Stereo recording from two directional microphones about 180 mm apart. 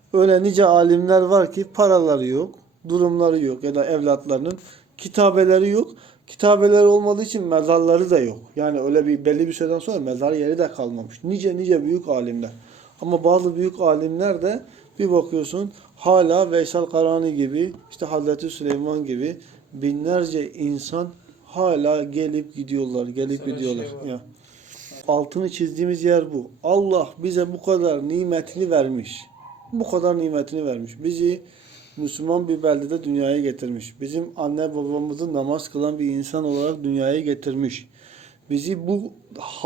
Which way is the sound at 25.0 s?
35° right (ahead or behind).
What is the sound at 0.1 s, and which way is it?
A man's voice, 35° right (ahead or behind).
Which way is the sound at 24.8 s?
45° right (ahead or behind).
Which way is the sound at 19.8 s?
30° right (ahead or behind).